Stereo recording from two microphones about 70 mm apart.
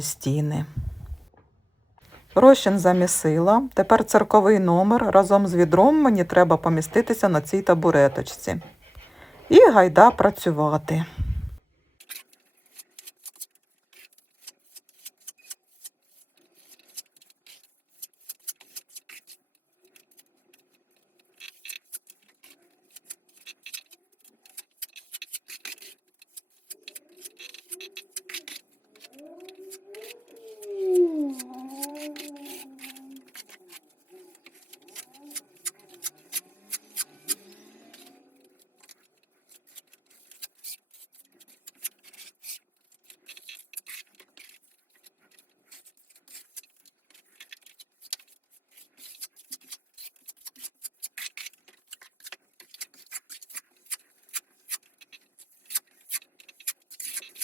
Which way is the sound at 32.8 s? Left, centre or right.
Centre.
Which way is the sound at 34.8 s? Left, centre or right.
Centre.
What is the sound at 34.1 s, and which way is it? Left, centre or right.
Sewing machine, centre.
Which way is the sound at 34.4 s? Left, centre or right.
Centre.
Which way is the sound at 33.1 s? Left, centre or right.
Centre.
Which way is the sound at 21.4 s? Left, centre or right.
Centre.